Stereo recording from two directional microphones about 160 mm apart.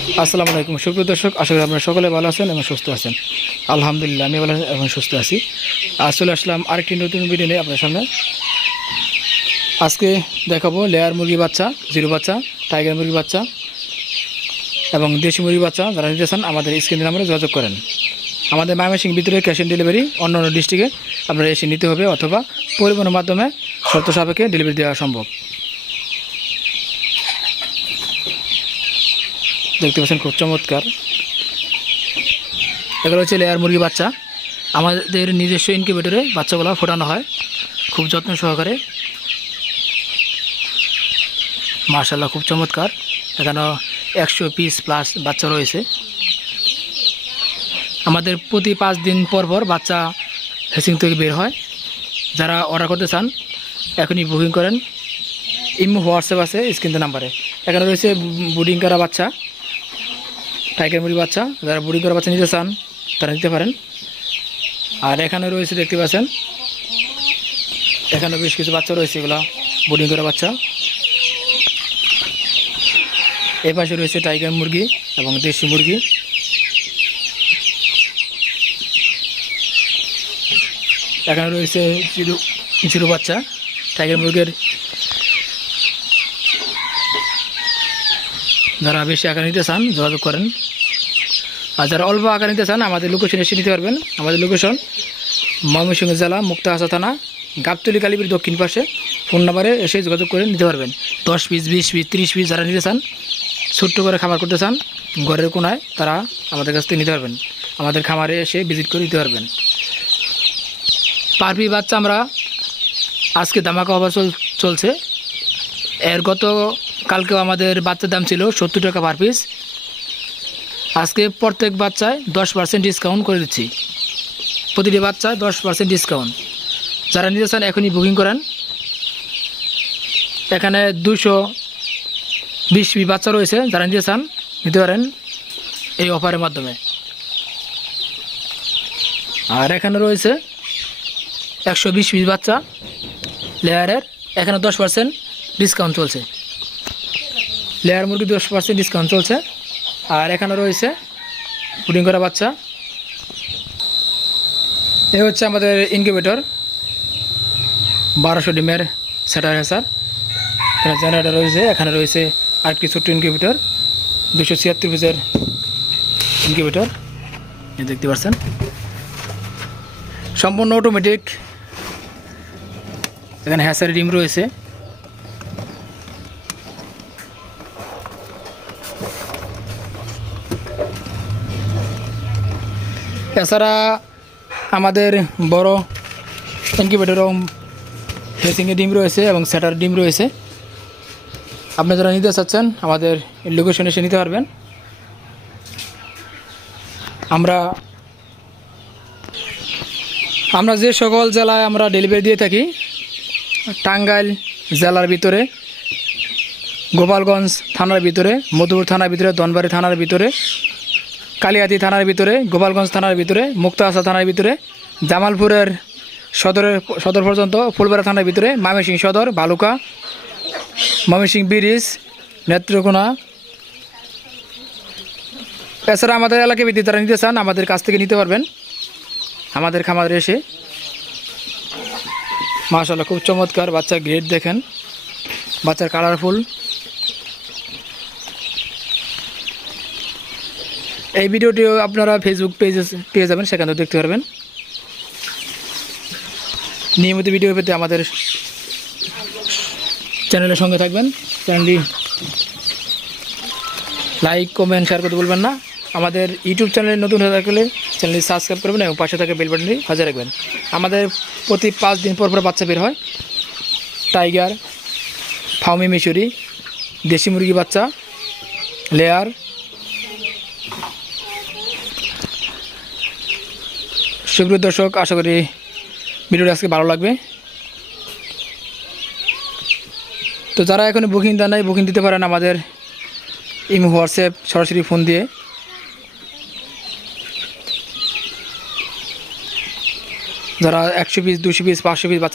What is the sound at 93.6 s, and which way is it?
Speech, centre (ahead or behind).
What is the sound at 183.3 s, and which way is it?
Speech, 10° left (ahead or behind).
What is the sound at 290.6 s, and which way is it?
Speech, 15° right (ahead or behind).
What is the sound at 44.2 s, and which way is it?
Speech, 10° right (ahead or behind).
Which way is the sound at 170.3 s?
25° right (ahead or behind).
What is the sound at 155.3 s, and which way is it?
Speech, centre (ahead or behind).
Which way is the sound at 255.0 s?
5° right (ahead or behind).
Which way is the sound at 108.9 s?
10° left (ahead or behind).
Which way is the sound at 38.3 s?
10° left (ahead or behind).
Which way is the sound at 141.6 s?
Centre (ahead or behind).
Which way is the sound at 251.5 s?
65° right (ahead or behind).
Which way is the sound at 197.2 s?
Centre (ahead or behind).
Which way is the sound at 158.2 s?
15° right (ahead or behind).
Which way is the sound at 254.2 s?
30° right (ahead or behind).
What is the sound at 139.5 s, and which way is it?
Speech, 15° left (ahead or behind).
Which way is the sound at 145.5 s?
20° right (ahead or behind).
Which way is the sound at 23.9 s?
20° right (ahead or behind).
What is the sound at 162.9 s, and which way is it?
Speech, 15° right (ahead or behind).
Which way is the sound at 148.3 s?
10° right (ahead or behind).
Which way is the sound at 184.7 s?
10° right (ahead or behind).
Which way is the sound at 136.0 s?
Centre (ahead or behind).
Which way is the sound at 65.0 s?
10° right (ahead or behind).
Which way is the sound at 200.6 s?
30° right (ahead or behind).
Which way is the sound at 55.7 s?
10° right (ahead or behind).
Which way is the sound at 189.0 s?
15° right (ahead or behind).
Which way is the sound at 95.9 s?
5° right (ahead or behind).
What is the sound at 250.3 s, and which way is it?
Speech, 35° right (ahead or behind).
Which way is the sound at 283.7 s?
20° right (ahead or behind).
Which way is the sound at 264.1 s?
15° right (ahead or behind).